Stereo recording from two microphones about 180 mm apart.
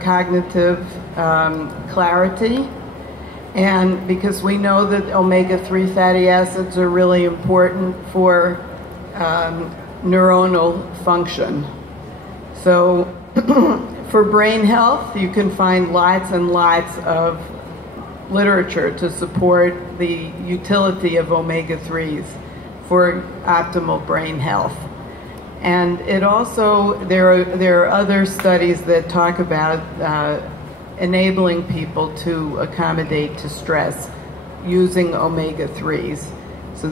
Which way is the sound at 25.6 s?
50° right (ahead or behind).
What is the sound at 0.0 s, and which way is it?
A woman's voice, 55° right (ahead or behind).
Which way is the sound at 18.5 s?
55° right (ahead or behind).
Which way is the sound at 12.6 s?
50° right (ahead or behind).